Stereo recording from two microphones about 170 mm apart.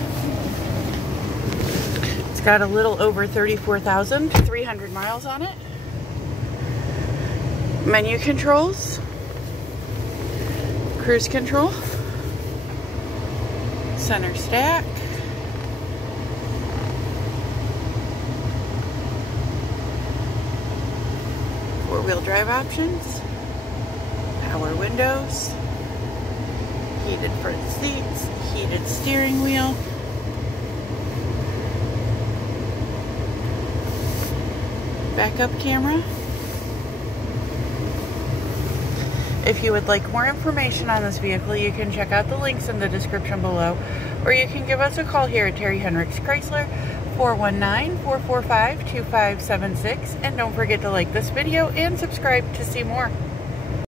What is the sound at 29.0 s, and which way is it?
Speech, 30° left (ahead or behind).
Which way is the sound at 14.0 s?
35° left (ahead or behind).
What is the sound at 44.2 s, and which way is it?
Speech, 10° left (ahead or behind).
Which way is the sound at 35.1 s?
30° left (ahead or behind).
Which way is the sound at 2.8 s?
30° left (ahead or behind).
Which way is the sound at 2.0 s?
10° left (ahead or behind).